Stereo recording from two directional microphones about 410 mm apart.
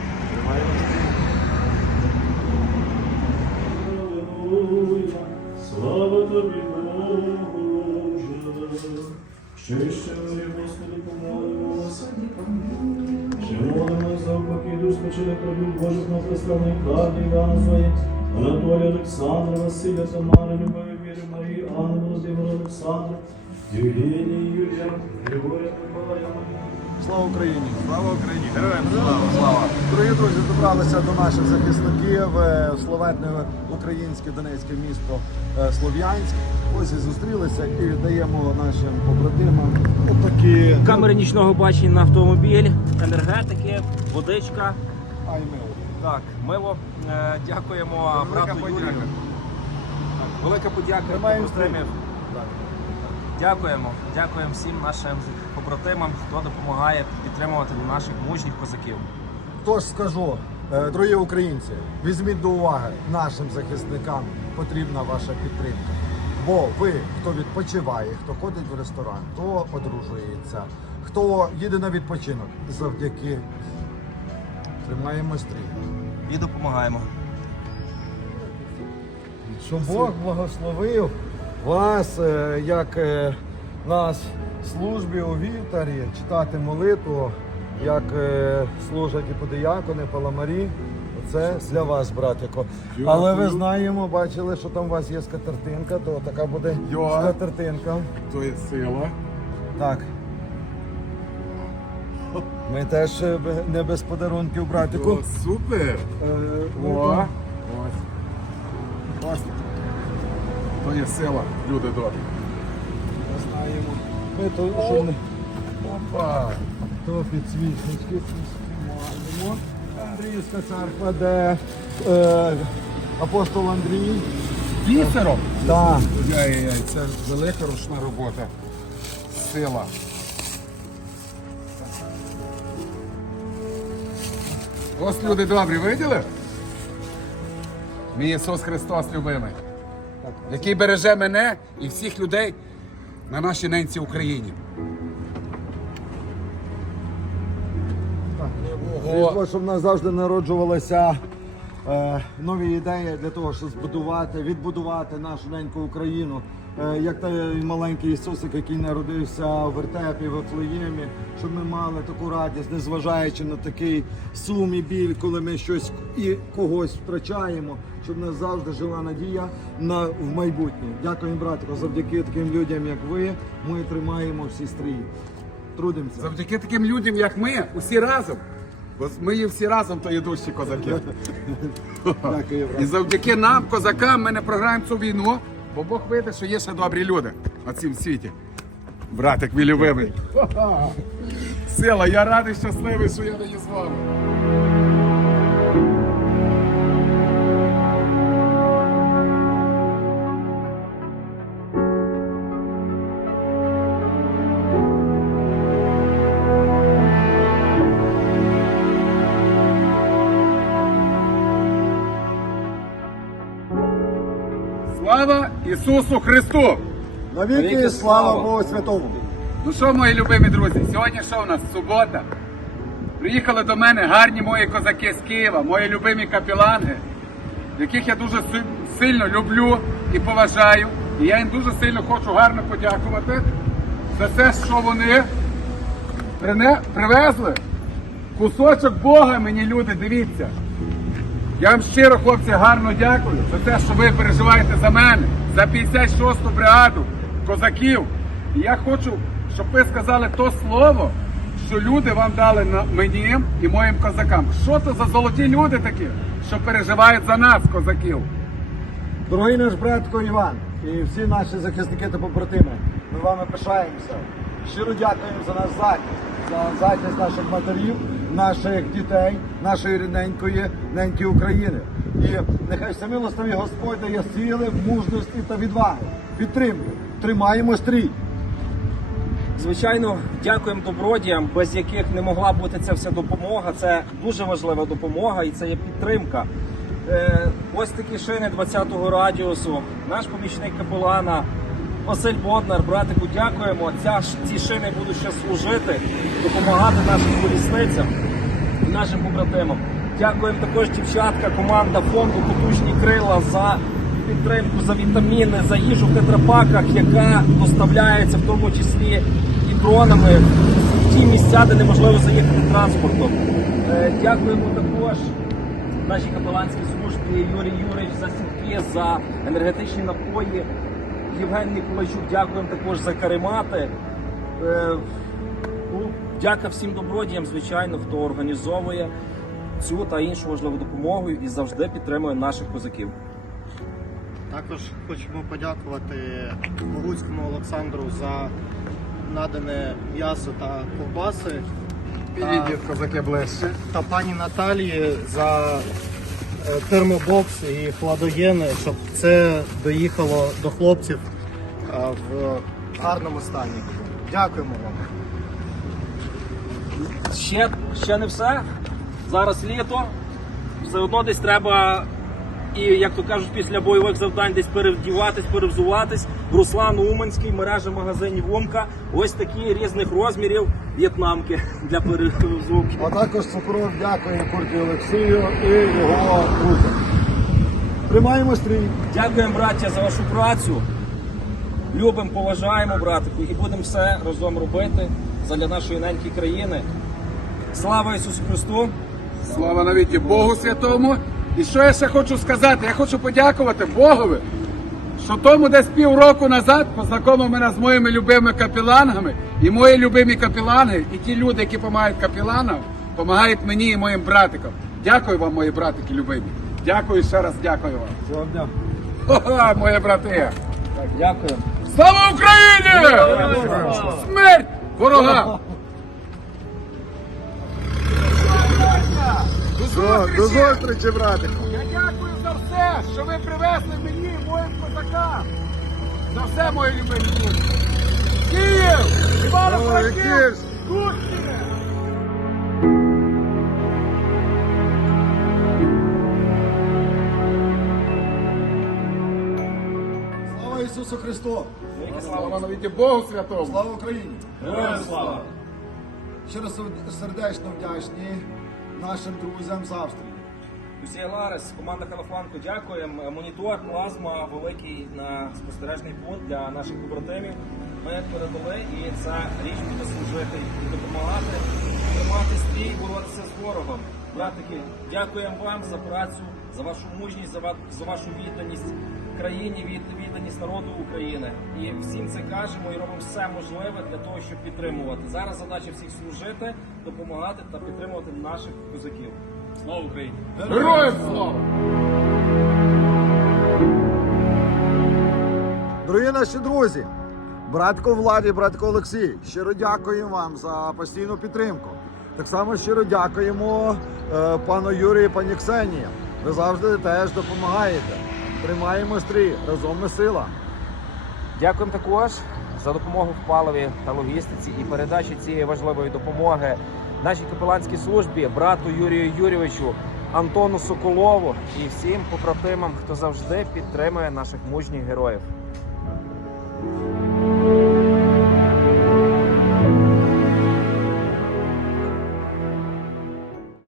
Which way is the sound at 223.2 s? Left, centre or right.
Centre.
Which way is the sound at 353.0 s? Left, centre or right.
Centre.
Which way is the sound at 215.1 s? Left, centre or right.
Centre.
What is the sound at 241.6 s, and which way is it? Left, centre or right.
Speech, centre.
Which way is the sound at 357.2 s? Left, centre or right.
Centre.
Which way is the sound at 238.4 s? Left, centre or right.
Centre.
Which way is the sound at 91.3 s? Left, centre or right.
Centre.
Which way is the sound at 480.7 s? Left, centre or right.
Centre.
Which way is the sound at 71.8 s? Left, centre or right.
Centre.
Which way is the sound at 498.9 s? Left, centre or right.
Centre.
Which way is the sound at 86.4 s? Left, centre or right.
Centre.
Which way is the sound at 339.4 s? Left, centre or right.
Centre.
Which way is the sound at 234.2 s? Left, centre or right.
Centre.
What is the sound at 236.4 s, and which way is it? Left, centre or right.
Speech, centre.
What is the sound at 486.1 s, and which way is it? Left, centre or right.
A man's voice, centre.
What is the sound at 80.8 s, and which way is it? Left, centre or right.
Speech, centre.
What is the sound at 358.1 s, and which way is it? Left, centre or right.
A man's voice, centre.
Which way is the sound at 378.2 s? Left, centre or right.
Centre.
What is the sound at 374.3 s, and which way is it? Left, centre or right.
Speech, left.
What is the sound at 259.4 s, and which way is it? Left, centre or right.
Speech, centre.